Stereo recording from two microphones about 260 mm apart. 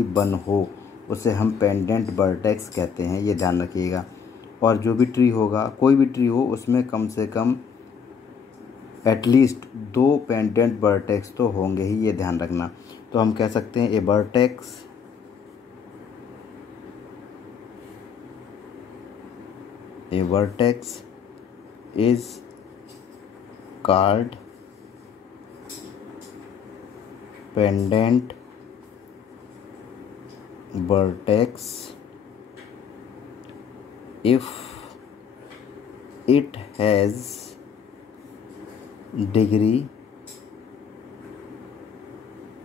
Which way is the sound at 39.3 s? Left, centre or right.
Left.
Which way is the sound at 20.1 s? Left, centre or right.
Centre.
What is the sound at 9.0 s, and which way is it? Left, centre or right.
Speech, centre.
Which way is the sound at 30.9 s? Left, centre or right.
Left.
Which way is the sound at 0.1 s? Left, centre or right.
Centre.